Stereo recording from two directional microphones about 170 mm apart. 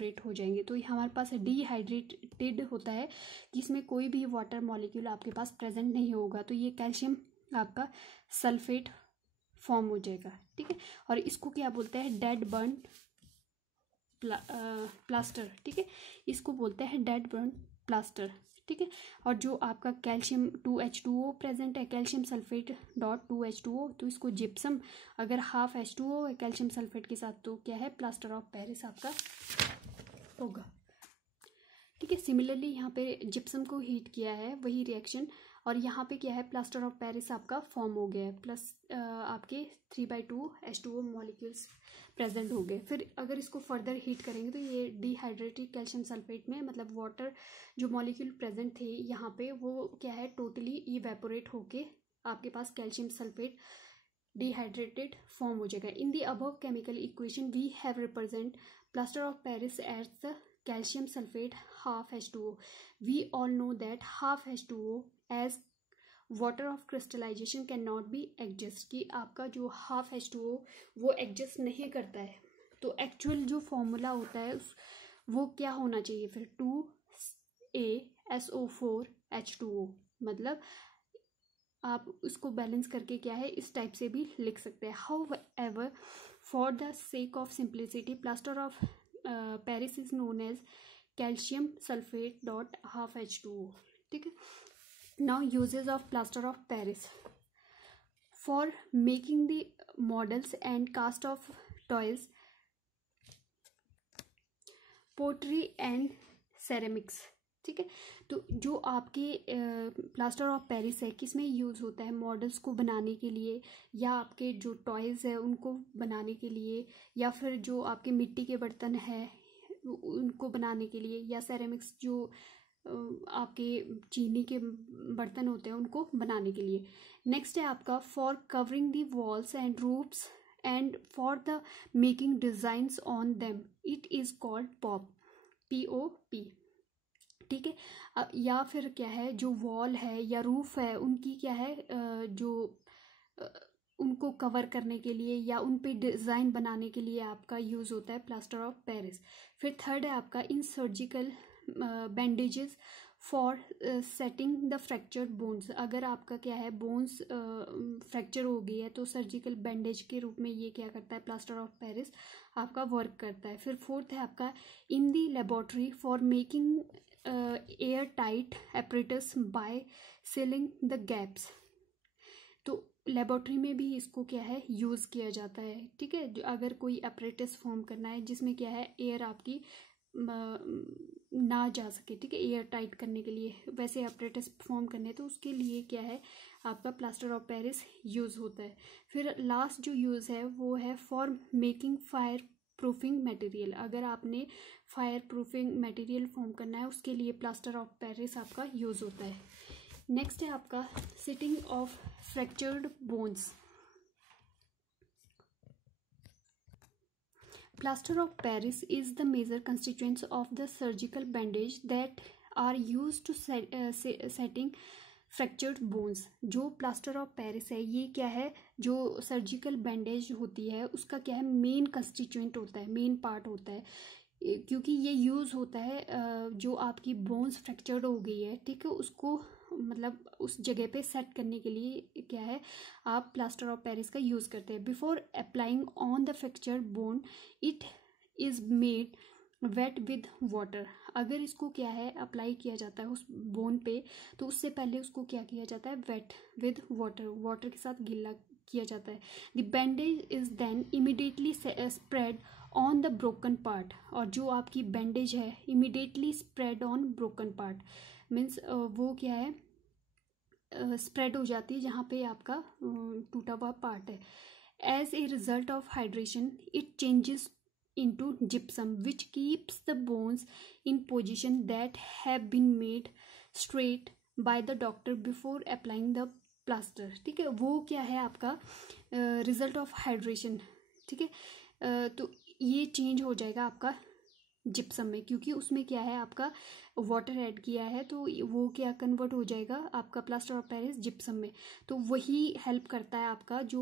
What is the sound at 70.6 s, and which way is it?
A woman's voice, 50° right (ahead or behind).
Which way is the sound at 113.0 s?
25° right (ahead or behind).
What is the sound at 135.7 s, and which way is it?
Speech, 25° right (ahead or behind).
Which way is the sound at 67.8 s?
25° right (ahead or behind).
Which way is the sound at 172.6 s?
30° right (ahead or behind).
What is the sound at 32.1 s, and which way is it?
Speech, 30° right (ahead or behind).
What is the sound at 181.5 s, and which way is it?
A woman's voice, 30° right (ahead or behind).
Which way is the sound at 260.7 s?
30° right (ahead or behind).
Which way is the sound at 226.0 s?
30° right (ahead or behind).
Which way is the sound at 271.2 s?
40° right (ahead or behind).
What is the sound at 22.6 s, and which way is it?
Speech, 35° right (ahead or behind).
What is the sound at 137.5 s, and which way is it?
Speech, 25° right (ahead or behind).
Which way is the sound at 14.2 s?
35° right (ahead or behind).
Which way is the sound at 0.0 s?
35° right (ahead or behind).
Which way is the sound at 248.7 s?
30° right (ahead or behind).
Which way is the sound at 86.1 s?
30° right (ahead or behind).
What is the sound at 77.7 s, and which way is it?
A woman's voice, 20° right (ahead or behind).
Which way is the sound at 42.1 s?
30° right (ahead or behind).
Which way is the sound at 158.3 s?
30° right (ahead or behind).